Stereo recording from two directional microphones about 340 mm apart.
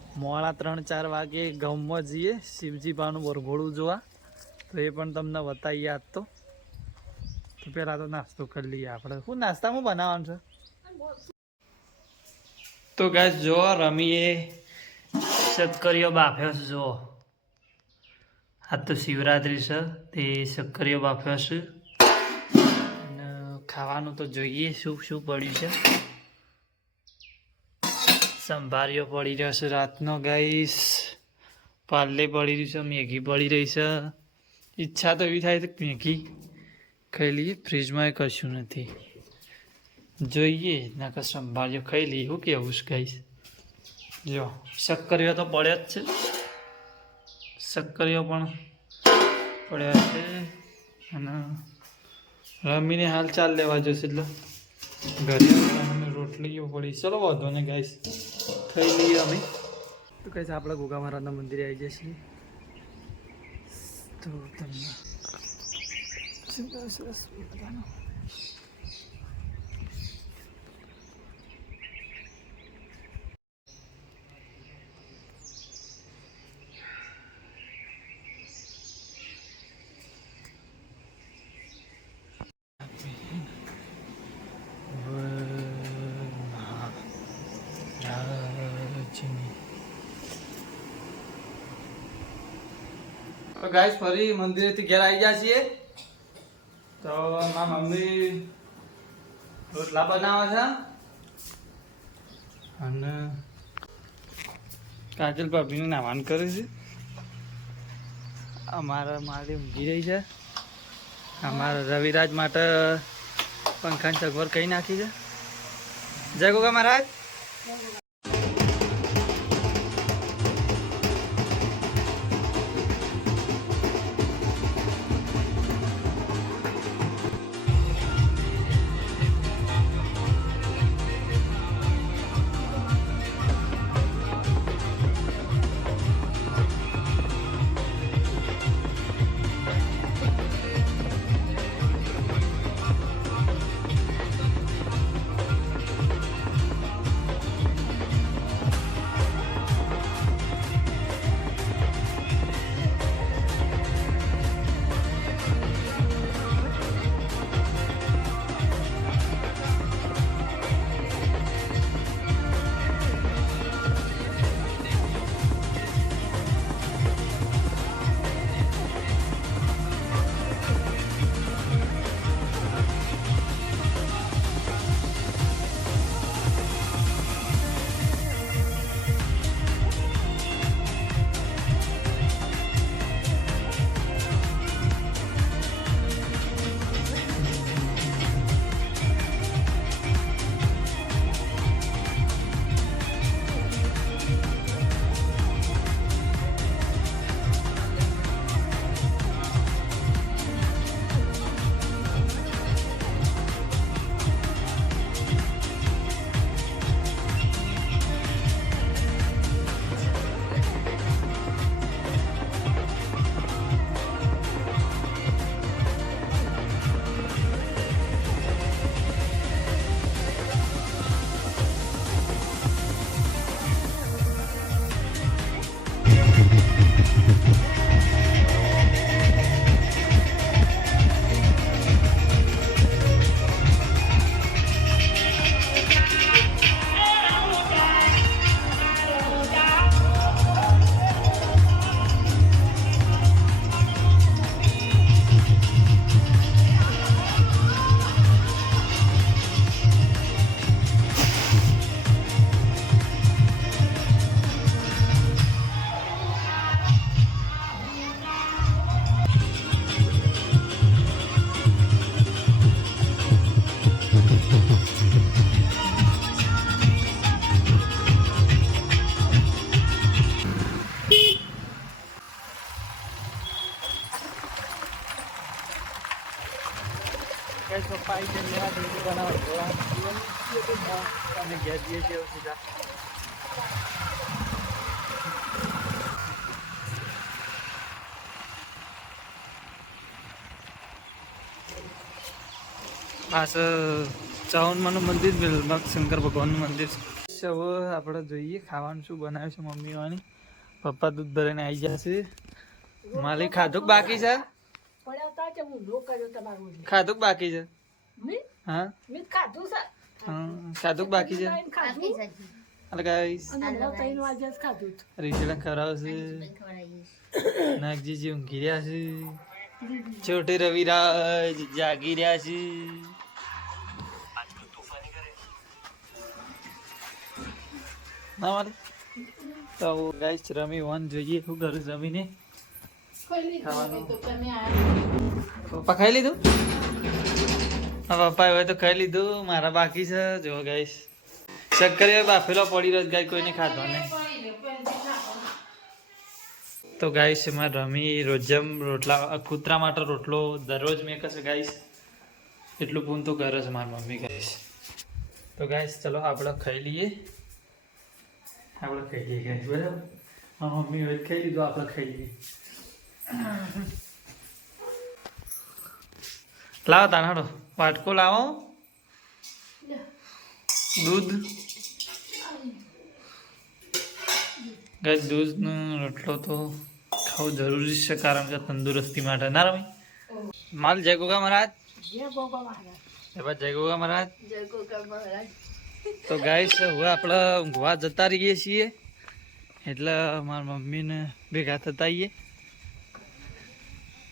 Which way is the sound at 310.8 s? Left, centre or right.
Centre.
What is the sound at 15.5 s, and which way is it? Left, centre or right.
Speech, centre.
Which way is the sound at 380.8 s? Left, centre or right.
Centre.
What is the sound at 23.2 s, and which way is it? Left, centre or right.
Speech, centre.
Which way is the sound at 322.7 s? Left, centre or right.
Centre.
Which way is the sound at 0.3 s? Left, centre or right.
Centre.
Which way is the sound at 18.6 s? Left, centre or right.
Centre.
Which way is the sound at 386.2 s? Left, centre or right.
Centre.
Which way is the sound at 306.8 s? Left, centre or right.
Centre.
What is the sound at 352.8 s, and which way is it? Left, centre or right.
A man's voice, centre.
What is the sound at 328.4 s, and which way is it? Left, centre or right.
A man's voice, centre.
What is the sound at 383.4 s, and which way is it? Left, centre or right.
Speech, centre.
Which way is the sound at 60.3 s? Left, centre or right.
Centre.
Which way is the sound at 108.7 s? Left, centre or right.
Centre.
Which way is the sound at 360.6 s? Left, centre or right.
Centre.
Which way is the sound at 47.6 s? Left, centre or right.
Centre.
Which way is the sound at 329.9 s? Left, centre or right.
Centre.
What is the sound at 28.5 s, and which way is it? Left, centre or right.
Speech, centre.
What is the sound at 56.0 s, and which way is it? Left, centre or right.
A man's voice, centre.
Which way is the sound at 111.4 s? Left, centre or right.
Centre.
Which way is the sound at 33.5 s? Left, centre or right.
Centre.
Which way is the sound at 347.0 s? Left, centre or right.
Centre.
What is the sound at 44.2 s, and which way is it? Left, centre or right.
Speech, centre.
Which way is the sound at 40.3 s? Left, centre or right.
Centre.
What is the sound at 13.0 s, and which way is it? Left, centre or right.
Speech, centre.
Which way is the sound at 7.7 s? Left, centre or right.
Centre.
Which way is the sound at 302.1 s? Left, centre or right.
Centre.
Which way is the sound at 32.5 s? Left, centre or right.
Centre.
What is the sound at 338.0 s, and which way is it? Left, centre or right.
A man's voice, centre.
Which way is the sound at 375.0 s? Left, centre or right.
Centre.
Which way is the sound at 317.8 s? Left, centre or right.
Centre.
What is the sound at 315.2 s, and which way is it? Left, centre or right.
Speech, centre.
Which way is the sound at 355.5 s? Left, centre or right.
Centre.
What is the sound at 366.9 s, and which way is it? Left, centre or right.
Speech, centre.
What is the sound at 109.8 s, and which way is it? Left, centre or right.
Speech, centre.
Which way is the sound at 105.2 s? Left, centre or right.
Centre.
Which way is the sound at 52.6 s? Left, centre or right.
Centre.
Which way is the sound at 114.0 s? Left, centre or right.
Centre.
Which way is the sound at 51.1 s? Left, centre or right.
Centre.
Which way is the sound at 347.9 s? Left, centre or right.
Centre.